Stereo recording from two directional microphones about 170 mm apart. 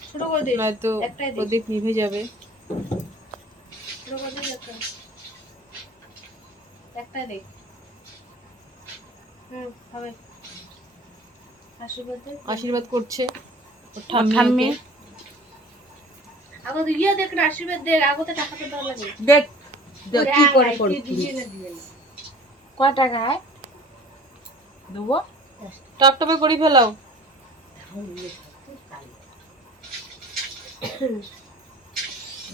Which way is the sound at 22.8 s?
30° left (ahead or behind).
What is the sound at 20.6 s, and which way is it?
Speech, 75° left (ahead or behind).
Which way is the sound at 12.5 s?
20° right (ahead or behind).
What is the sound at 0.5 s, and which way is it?
Speech, 15° right (ahead or behind).